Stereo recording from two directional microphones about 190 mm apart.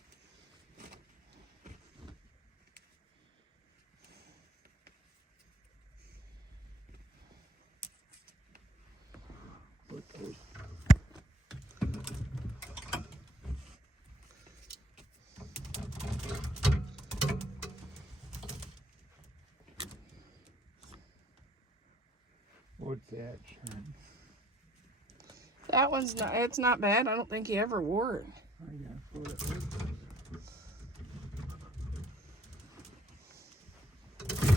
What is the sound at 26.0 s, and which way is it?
Speech, 15° right (ahead or behind).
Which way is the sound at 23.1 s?
20° right (ahead or behind).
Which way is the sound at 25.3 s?
15° right (ahead or behind).